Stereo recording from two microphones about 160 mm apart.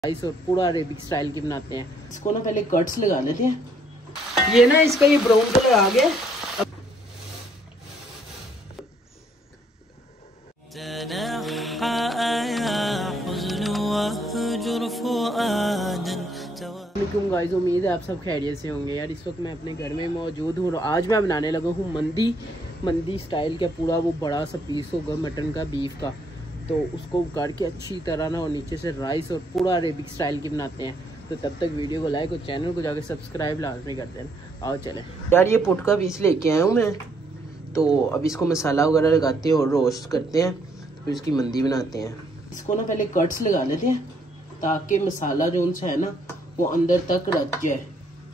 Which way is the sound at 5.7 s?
Centre (ahead or behind).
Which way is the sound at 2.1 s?
50° left (ahead or behind).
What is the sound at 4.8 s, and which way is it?
Speech, 15° right (ahead or behind).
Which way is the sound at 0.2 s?
25° left (ahead or behind).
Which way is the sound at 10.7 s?
Centre (ahead or behind).